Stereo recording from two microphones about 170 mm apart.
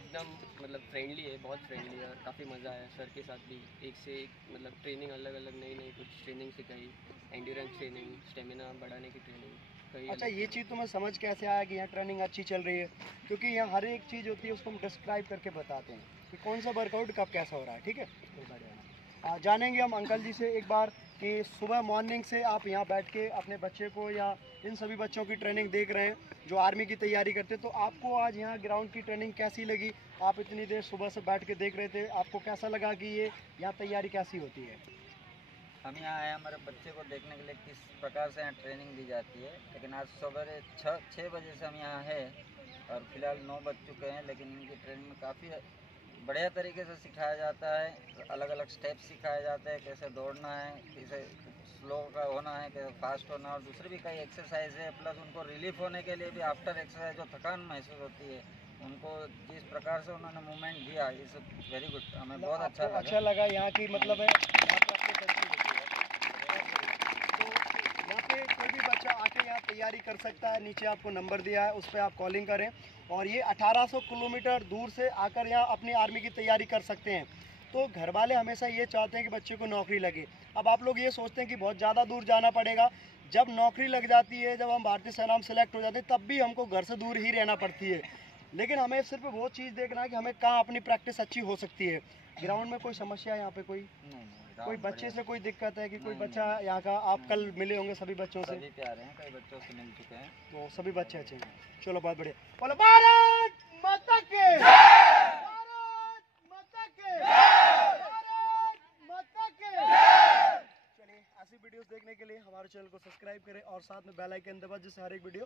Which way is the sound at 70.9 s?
50° left (ahead or behind).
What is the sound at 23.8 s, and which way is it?
Speech, 50° left (ahead or behind).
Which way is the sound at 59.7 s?
5° left (ahead or behind).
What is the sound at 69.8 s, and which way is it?
Speech, 25° left (ahead or behind).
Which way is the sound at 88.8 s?
25° left (ahead or behind).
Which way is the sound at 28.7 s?
50° left (ahead or behind).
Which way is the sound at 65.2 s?
5° left (ahead or behind).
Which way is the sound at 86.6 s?
25° left (ahead or behind).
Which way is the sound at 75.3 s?
50° left (ahead or behind).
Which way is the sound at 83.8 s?
55° left (ahead or behind).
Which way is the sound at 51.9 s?
Centre (ahead or behind).